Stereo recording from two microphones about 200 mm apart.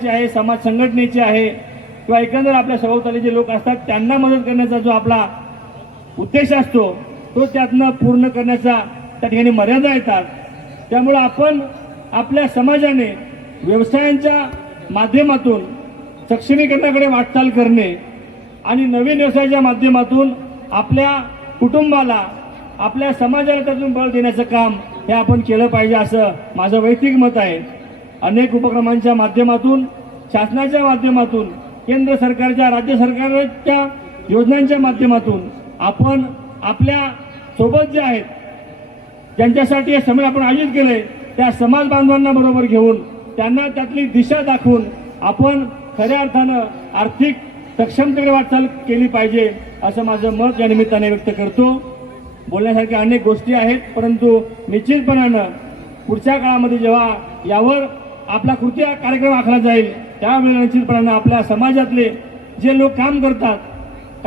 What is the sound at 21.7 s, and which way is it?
A man's voice, 35° right (ahead or behind).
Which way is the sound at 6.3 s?
40° right (ahead or behind).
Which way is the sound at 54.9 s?
35° right (ahead or behind).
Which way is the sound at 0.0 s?
35° right (ahead or behind).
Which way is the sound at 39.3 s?
35° right (ahead or behind).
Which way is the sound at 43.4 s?
35° right (ahead or behind).